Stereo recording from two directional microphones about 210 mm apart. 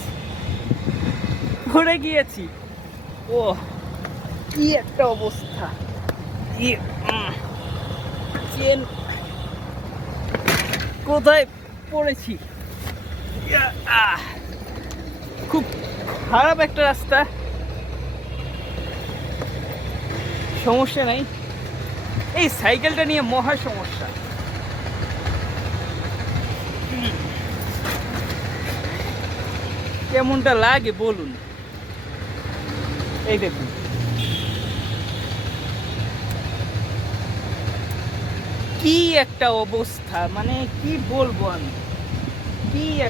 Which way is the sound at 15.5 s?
Centre (ahead or behind).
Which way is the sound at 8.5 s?
25° left (ahead or behind).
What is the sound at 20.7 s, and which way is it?
Speech, 5° right (ahead or behind).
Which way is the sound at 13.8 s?
Centre (ahead or behind).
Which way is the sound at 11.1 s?
Centre (ahead or behind).